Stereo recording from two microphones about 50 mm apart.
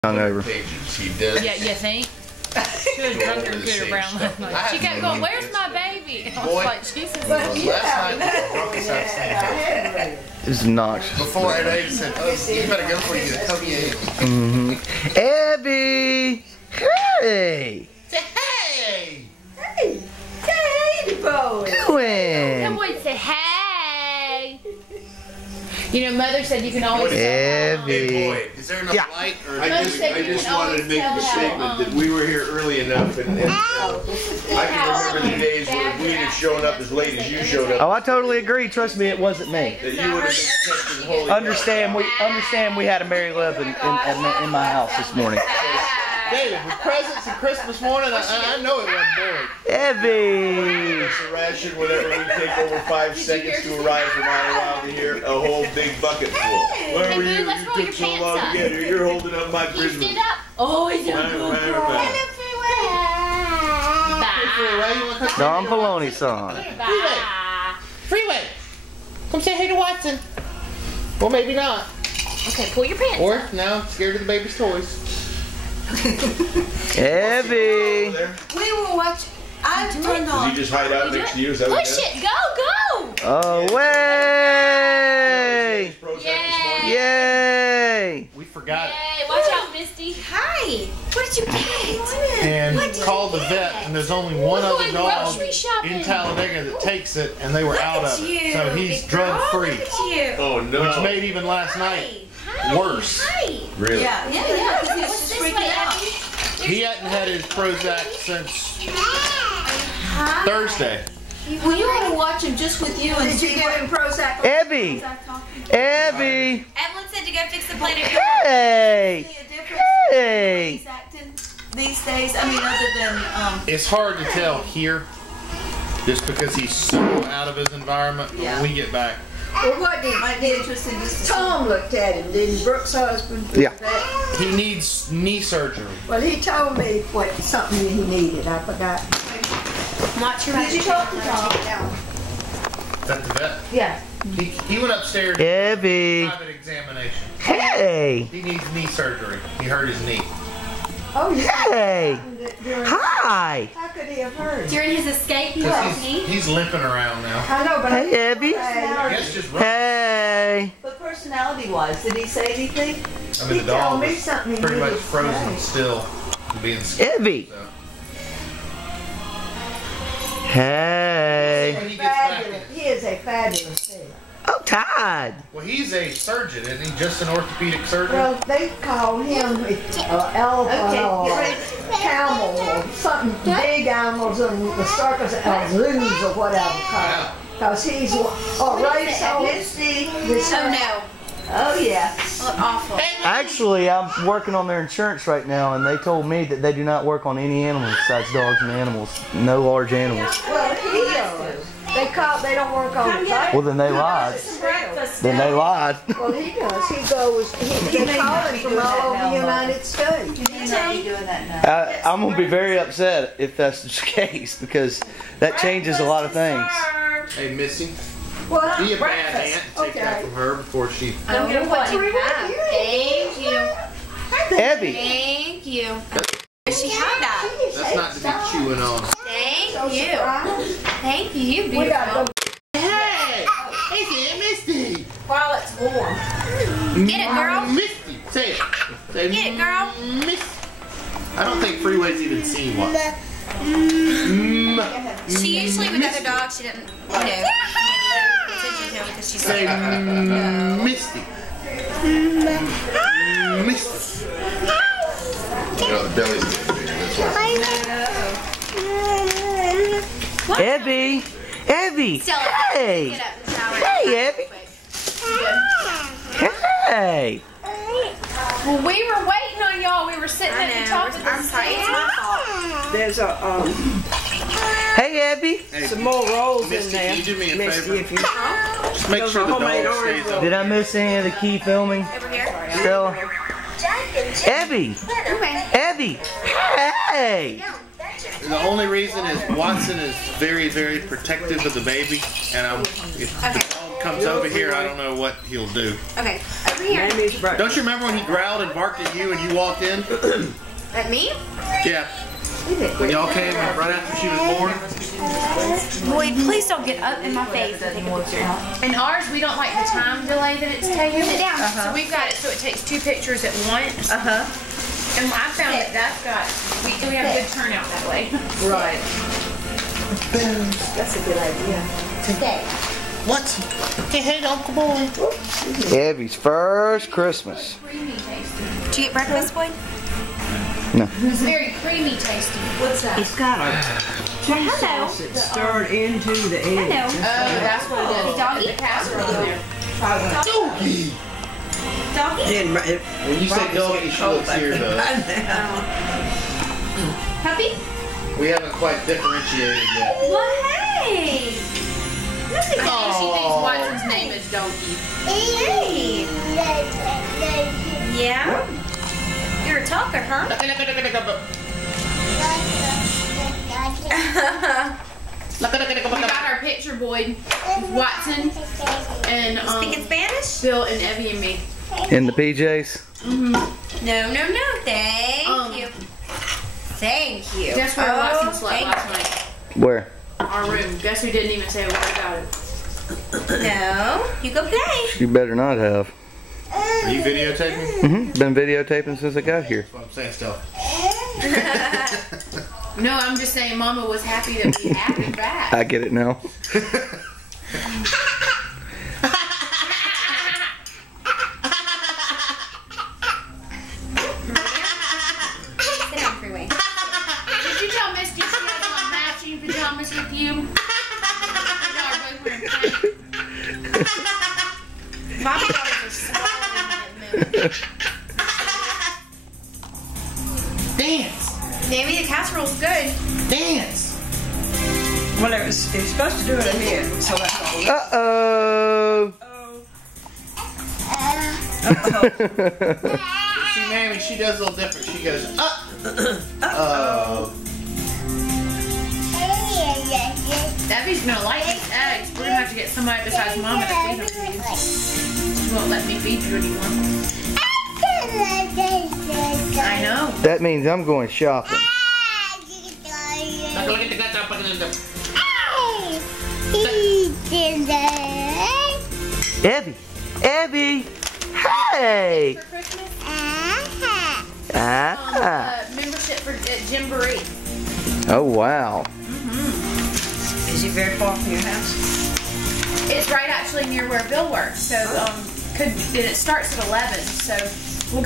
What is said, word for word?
Hungover. He does. Yeah, you think? She was drunk and Peter Brown last night. She kept going, "Where's my baby?" I was like, "Jesus." Last night, it was obnoxious. Before I he said, "Oh, you better go before you get a tummy ache." Mm-hmm. Abby, hey. Say hey. Hey, hey, boy. Doing. Someone say hey. You know, Mother said you can always tell. Hey, boy, is there enough yeah. light? Or I just, I just wanted to make the statement um, that we were here early enough, and, and uh, I can remember the days when we had shown up as late as you showed up. Oh, I totally agree. Trust me, it wasn't me. That you would have been holy understand God. we understand we had a Mary Love in, in, in, in my house this morning. David, with presents and Christmas morning, I, I know it wasn't boring. Evie! It's a ration whenever we take over five seconds to arrive from all around here, a whole big bucket full. Where were you? You took so long to get here. You're holding up my Christmas. Stand up. Oh, he's a good boy. Don Poloni song. Freeway. Freeway. Come say hey to Watson. Or maybe not. Okay, pull your pants. Or, no, scared of the baby's toys. Heavy. We will watch. I turned on. Did you just hide out next to you? Is that what Push it. Go, go. Away. Yay. Yay. We forgot. Yay. Watch out, Misty. Hi. What did you get? And called the vet, and there's only one other dog in Talladega that takes it, and they were out of it. So he's drug free. Oh, no. Which made even last night worse. Really? Yeah, yeah, yeah. He was just freaking out. He hadn't had his Prozac since Hi. Thursday. Well, you want to watch him just with you and Did see you give him Prozac? Abby! Abby! Evelyn said to go fix the plate of your Hey! Hey! He's acting these days, I mean, other than... Um, it's hard to tell here, just because he's so out of his environment, but yeah. when we get back... Well, what did might be interesting to Tom looked at him, didn't Brooke's husband? Yeah. That? He needs knee surgery. Well, he told me what something he needed. I forgot. Watch your Did you talk to Tom? Is that the vet? Yeah. He, he went upstairs for a private examination. Hey. He needs knee surgery. He hurt his knee. Oh, yeah. Hey. During, Hi. How could he have heard? During his escape, he was he's, he's limping around now. I know, but hey, Abby. Hey. But personality-wise, did he say anything? I mean, he the dog me something pretty much frozen say. still, being scared. Abby. So. Hey. He, fabulous. he is a fabulous sailor. Oh, Todd. Well, he's a surgeon, isn't he? Just an orthopedic surgeon? Well, they call him uh, elbow okay. or camel or something, big animals in the circus, uh, zoos or whatever. Because he's, oh, Ray saw Misty. Oh, no. Oh, yeah. Oh, awful. Actually, I'm working on their insurance right now, and they told me that they do not work on any animals besides dogs and animals. No large animals. Well, he does. They call. They don't work on the site. Well, then they lied. Then they lied. Well, he does. He goes. He, he call him from all over the United States. You may not be doing that now. I, I'm gonna be very upset if that's the case because that changes a lot of things. Hey, Missy. What? Be a bad aunt. Take okay. that from her before she. I'm gonna put you back. Thank you. Abby. Thank you. Where's she hide that? That's not to be chewing on. Thank you. Thank you. You beautiful. Hey! It's Misty. While it's warm. Get it, girl. Misty. Say it. Say Get it, girl. Misty. I don't think Freeway's even seen one. She usually with other dogs, she doesn't You know, attention to her because she's say no. Misty. Misty. You know, the belly's big. That's why. Evie. Evie. Hey. Hey, Evie. Hey. Well, we were waiting on y'all. We were sitting at the top of the stairs. It's my fault. There's a, um... Hey, Abby. Hey, some more rolls Misty, in there. Can you do me a Misty, favor? If you... Just make sure the dog stays up. Did I miss any of the key filming? Over here. Still? Abby. Abby. Hey. The only reason is Watson is very, very protective of the baby, and I'm, if okay. the dog comes over here, I don't know what he'll do. Okay, over here. Don't you remember when he growled and barked at you and you walked in? At me? Yeah. When y'all came right after she was born? Boy, please don't get up in my face. In ours, we don't like the time delay that it's taking. It down. Uh-huh. So we've got it so it takes two pictures at once. Uh-huh. And I found that that's got, we, we have a good turnout that way. Right. That's a good idea. Today. What? Hey, hey, Uncle Boy. Evie's first Christmas. Did you get breakfast, Boyd? No. It's very creamy tasting. What's that? It's got a cheese sauce that's stirred into the egg. Hello. Oh, that's what it is. Doggy? Casserole there. Doggy! Doggy? When you say doggy, she looks here, though. Puppy? We haven't quite differentiated yet. Well, hey! Look at that. She thinks Watson's name is Doggy. Hey! Yeah? You're a talker, huh? We got our picture, Boyd. Watson and um, speaking Spanish? Bill and Evie and me. In the P Js? Mm-hmm. No, no, no. Thank um, you. Thank you. Guess where oh, Watson slept last night? Where? Our room. Guess who didn't even say a word about it? No. You go play. You better not have. Are you videotaping? Mm-hmm. Been videotaping since I got here. That's what I'm saying still. No, I'm just saying Mama was happy that we had it back. I get it now. Sit down, Freeway. Did you tell Misty she has on matching pajamas with you? My daughters are so Dance! Maybe the casserole's good. Dance! Well, it was, it was supposed to do it ahead, so that's all. Uh-oh! Uh-oh. See, Mammy, she does a little different. She goes, uh! Uh-oh. Evie's gonna like these eggs. We're gonna have to get somebody besides Mama to feed them to you. She won't let me feed you anymore. I know. That means I'm going shopping. Evie, Evie, hey! For Christmas? Ah. Um, uh, membership for uh, Jamboree. Oh wow. Mm-hmm. Is he very far from your house? It's right actually near where Bill works. So um, could and it starts at eleven. So.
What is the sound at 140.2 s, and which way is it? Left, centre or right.
Speech, right.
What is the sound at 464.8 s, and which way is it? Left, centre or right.
Speech, left.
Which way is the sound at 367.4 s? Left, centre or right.
Centre.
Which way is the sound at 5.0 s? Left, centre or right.
Right.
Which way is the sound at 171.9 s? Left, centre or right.
Right.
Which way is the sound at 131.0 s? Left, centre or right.
Left.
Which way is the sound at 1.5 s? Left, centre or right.
Centre.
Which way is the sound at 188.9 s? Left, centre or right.
Centre.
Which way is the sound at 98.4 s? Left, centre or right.
Right.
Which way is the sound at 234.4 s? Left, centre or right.
Right.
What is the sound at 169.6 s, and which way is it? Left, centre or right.
Music, centre.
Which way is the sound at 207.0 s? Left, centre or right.
Right.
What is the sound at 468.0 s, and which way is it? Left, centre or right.
Speech, centre.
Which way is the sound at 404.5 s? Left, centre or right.
Right.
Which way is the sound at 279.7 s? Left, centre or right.
Left.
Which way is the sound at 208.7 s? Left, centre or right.
Centre.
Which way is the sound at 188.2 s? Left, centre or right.
Centre.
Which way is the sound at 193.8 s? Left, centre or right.
Centre.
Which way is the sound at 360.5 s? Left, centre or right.
Right.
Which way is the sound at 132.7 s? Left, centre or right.
Left.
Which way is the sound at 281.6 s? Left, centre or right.
Left.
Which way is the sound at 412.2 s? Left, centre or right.
Centre.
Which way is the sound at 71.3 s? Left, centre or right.
Centre.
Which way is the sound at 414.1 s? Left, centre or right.
Right.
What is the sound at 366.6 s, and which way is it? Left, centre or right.
A woman's voice, left.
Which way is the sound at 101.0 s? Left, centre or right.
Right.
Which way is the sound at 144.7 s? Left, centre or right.
Right.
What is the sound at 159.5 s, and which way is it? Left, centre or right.
Speech, left.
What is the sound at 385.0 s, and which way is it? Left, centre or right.
Speech, centre.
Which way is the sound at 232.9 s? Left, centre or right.
Right.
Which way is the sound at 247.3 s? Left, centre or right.
Centre.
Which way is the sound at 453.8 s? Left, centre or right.
Right.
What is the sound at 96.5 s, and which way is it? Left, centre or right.
Speech, right.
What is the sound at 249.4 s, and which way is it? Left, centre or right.
Speech, right.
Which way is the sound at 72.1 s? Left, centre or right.
Centre.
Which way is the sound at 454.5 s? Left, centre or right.
Right.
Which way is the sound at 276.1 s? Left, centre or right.
Left.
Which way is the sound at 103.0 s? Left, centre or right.
Centre.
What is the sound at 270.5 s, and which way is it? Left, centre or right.
A woman's voice, left.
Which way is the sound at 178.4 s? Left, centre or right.
Centre.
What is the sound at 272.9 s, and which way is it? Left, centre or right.
Speech, left.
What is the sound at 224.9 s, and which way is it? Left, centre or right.
Speech, centre.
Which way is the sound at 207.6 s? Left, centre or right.
Centre.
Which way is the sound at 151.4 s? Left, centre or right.
Left.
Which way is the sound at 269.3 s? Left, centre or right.
Left.